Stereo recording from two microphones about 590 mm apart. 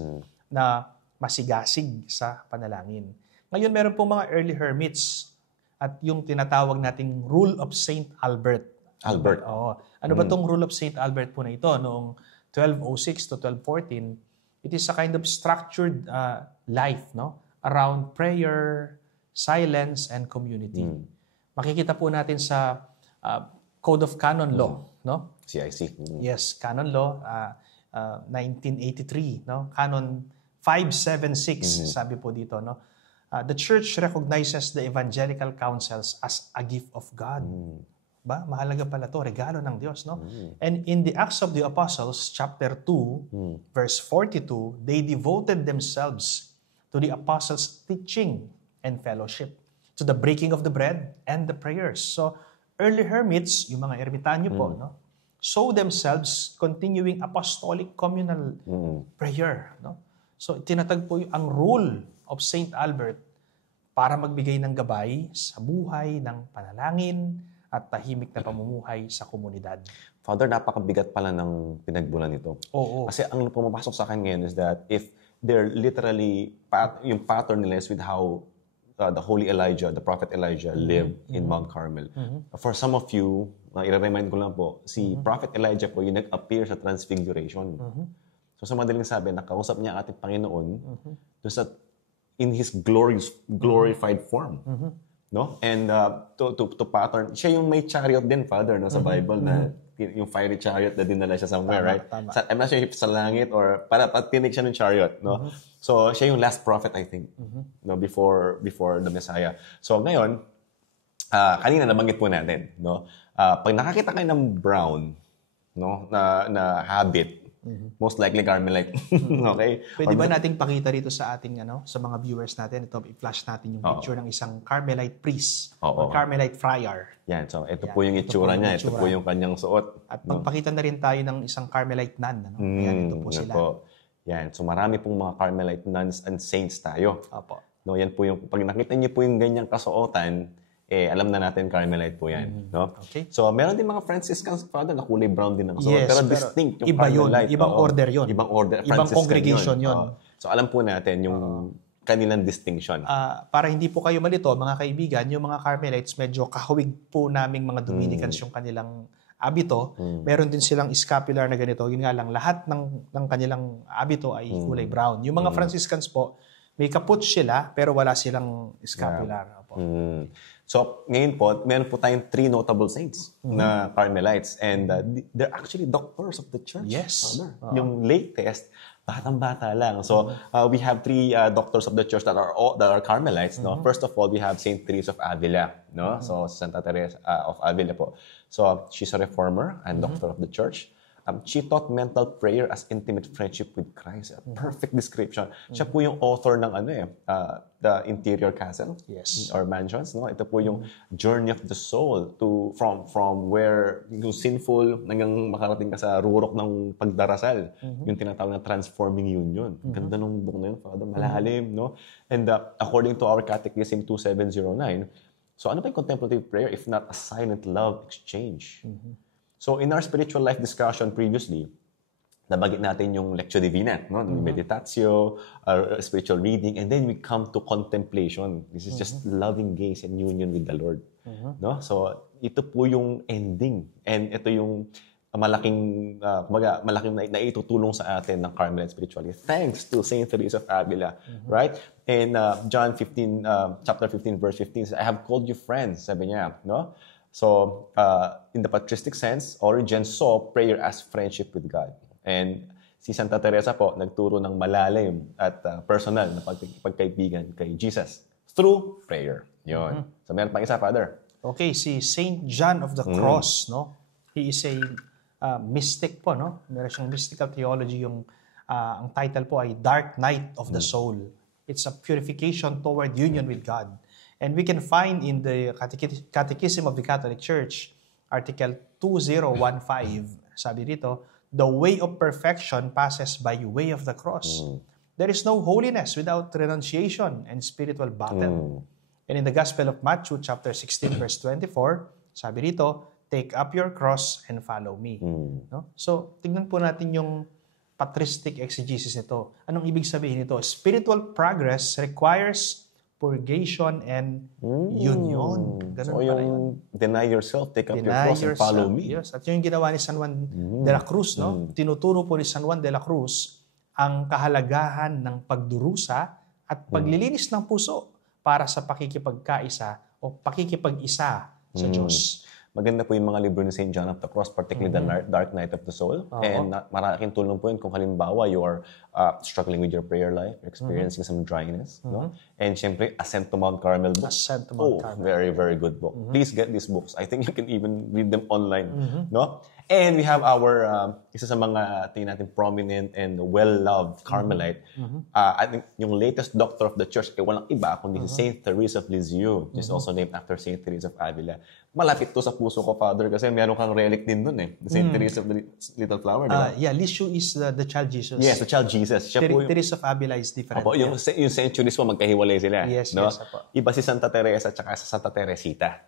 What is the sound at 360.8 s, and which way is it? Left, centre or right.
Speech, left.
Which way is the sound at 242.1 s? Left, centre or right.
Left.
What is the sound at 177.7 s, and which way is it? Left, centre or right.
Speech, left.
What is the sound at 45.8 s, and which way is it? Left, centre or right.
Speech, right.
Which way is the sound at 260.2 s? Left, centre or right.
Left.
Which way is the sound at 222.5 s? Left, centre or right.
Left.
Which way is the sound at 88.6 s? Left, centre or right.
Left.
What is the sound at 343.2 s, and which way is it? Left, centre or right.
Speech, left.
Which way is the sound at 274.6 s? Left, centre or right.
Right.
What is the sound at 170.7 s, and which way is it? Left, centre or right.
Speech, left.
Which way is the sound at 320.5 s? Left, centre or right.
Right.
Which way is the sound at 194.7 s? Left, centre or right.
Left.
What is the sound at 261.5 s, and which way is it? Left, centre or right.
Speech, right.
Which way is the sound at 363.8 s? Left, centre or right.
Left.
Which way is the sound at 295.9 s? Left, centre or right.
Right.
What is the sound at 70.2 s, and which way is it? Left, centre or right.
Speech, left.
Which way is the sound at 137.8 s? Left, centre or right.
Left.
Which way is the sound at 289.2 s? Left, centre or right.
Right.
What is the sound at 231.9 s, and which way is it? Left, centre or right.
Speech, left.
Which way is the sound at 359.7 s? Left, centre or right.
Right.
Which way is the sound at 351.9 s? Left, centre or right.
Left.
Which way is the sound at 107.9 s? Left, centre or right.
Left.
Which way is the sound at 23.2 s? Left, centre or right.
Right.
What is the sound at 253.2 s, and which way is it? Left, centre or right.
Speech, left.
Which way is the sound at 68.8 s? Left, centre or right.
Right.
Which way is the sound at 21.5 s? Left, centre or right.
Right.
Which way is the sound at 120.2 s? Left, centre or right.
Right.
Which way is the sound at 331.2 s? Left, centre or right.
Left.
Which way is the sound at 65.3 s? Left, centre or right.
Right.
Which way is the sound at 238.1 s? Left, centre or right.
Left.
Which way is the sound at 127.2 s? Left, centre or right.
Left.